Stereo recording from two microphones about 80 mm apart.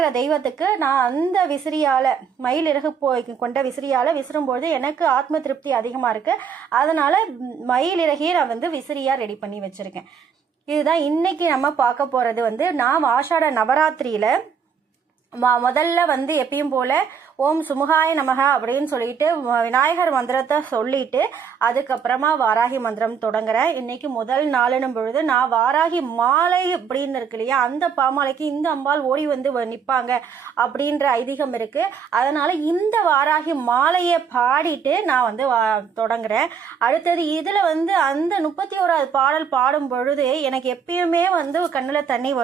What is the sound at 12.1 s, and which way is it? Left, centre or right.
A woman's voice, left.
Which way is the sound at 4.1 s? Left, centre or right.
Left.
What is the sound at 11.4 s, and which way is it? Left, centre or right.
A woman's voice, left.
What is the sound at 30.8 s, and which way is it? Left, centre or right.
A woman's voice, left.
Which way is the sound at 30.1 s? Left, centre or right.
Left.